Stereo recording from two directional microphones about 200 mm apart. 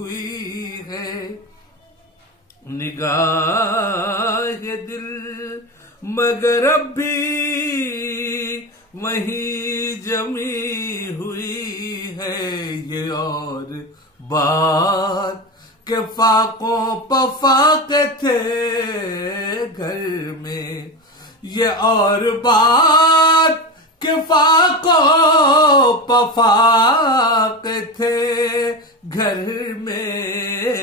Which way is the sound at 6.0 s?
15° left (ahead or behind).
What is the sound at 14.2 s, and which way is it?
Mantra, 20° left (ahead or behind).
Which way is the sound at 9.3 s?
15° left (ahead or behind).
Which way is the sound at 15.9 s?
20° left (ahead or behind).